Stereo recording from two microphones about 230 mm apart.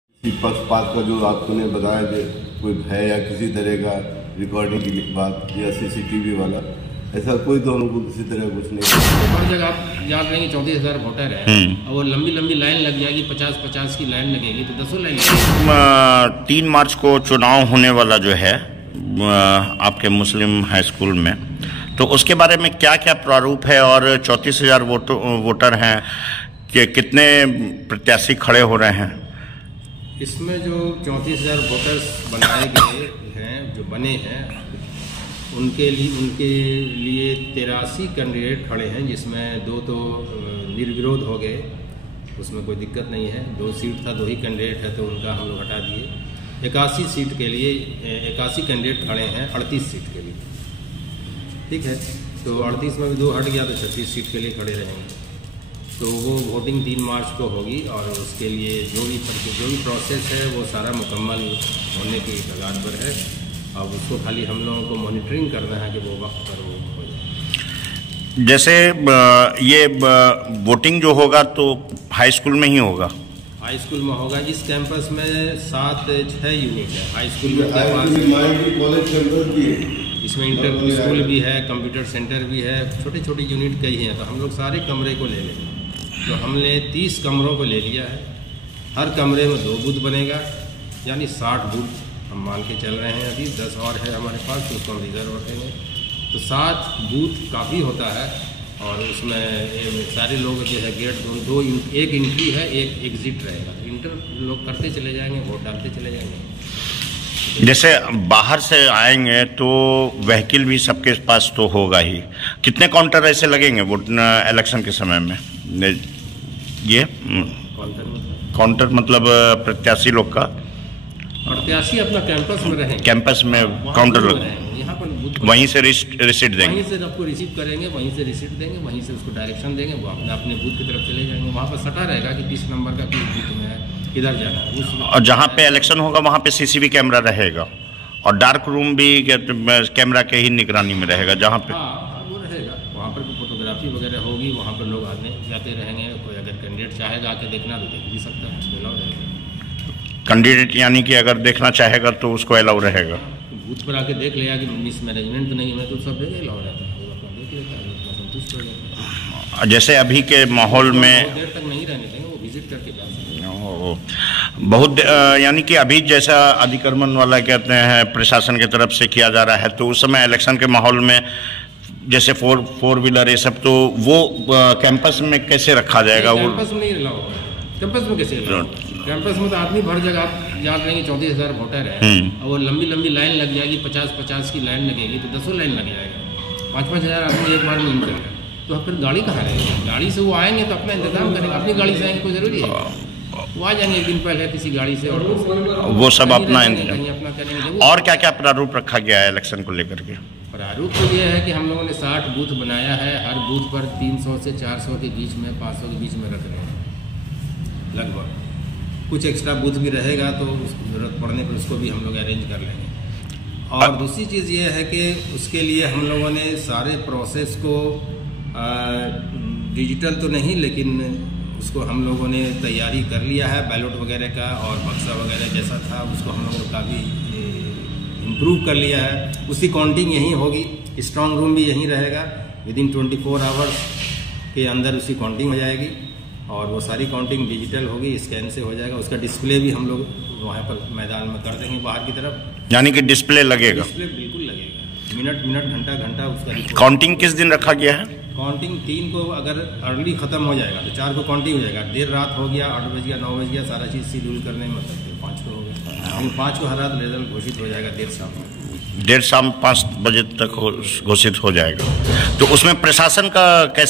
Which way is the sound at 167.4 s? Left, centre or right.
Centre.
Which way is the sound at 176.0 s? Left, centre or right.
Centre.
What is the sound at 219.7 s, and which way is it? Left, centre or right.
A man's voice, centre.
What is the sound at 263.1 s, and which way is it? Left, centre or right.
A man's voice, centre.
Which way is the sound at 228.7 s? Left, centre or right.
Centre.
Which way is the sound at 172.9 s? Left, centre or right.
Right.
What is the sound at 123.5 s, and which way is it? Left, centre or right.
A man's voice, right.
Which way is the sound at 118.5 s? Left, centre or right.
Right.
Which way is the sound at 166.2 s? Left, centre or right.
Right.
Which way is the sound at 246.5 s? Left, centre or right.
Centre.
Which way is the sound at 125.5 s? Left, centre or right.
Centre.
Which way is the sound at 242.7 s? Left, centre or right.
Centre.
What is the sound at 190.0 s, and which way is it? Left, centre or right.
A man's voice, centre.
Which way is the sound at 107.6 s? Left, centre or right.
Centre.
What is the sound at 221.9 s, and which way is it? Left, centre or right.
A man's voice, centre.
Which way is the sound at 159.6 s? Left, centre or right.
Centre.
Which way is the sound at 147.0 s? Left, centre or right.
Centre.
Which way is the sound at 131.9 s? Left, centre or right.
Centre.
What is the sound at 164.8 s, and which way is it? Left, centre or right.
A man's voice, centre.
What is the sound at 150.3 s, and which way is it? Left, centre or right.
A man's voice, centre.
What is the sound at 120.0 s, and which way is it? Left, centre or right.
A man's voice, centre.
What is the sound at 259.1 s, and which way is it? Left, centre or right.
A man's voice, centre.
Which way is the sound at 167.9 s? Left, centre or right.
Centre.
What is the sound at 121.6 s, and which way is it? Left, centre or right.
A man's voice, centre.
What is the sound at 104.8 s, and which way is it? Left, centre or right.
A man's voice, centre.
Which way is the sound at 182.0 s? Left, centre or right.
Centre.